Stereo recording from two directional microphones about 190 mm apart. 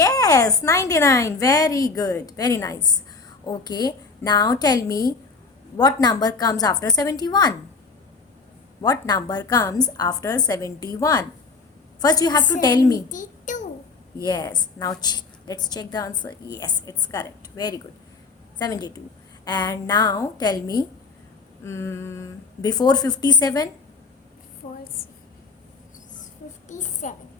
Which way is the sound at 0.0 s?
20° left (ahead or behind).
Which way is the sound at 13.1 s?
40° left (ahead or behind).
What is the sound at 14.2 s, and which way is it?
A woman's voice, 20° left (ahead or behind).